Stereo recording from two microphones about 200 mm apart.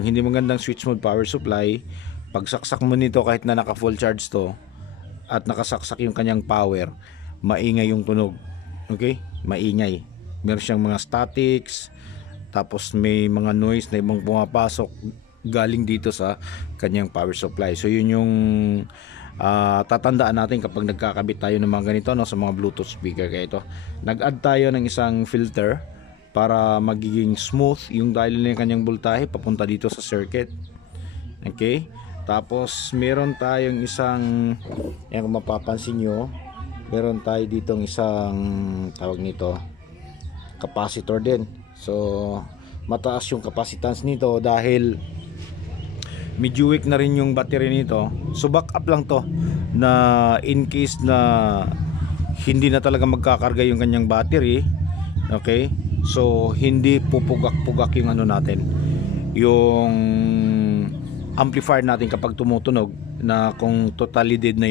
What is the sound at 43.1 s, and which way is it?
Speech, 25° left (ahead or behind).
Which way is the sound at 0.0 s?
65° left (ahead or behind).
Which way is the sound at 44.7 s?
60° left (ahead or behind).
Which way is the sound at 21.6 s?
65° left (ahead or behind).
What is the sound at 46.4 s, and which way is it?
Speech, 65° left (ahead or behind).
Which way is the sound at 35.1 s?
25° left (ahead or behind).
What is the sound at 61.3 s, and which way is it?
Speech, 60° left (ahead or behind).